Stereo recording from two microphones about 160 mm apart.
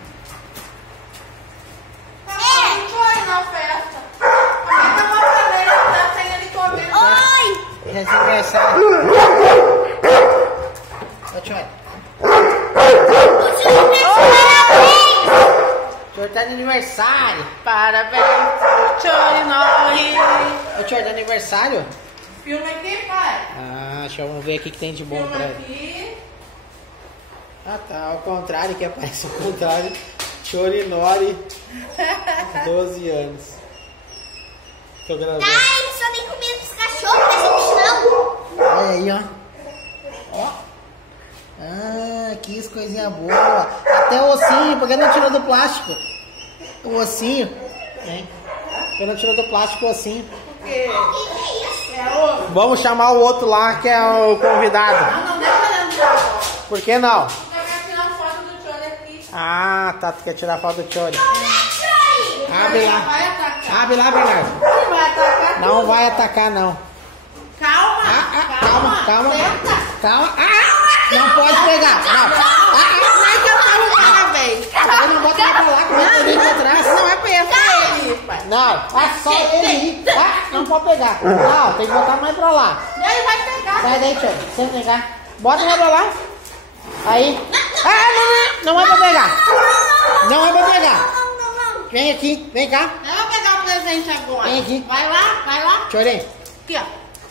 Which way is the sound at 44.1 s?
50° left (ahead or behind).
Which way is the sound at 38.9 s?
50° left (ahead or behind).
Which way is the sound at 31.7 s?
55° right (ahead or behind).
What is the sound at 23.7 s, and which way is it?
Speech, 50° left (ahead or behind).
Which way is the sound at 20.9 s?
35° left (ahead or behind).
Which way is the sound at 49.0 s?
55° left (ahead or behind).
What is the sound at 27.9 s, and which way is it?
A woman's voice, 60° left (ahead or behind).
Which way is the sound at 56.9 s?
10° left (ahead or behind).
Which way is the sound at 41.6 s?
60° left (ahead or behind).